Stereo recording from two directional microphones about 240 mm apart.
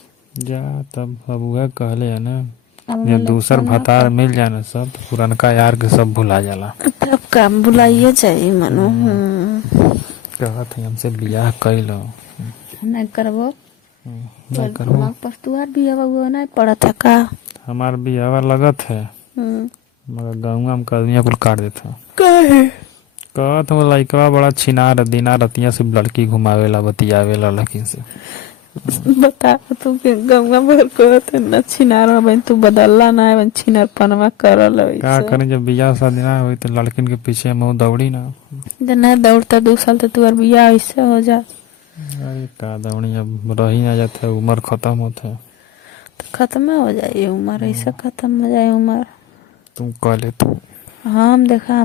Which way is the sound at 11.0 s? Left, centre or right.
Left.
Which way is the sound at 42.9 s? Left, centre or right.
Left.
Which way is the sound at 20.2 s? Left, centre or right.
Left.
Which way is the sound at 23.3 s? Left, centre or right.
Left.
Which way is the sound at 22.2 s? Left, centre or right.
Left.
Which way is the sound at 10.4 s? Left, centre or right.
Left.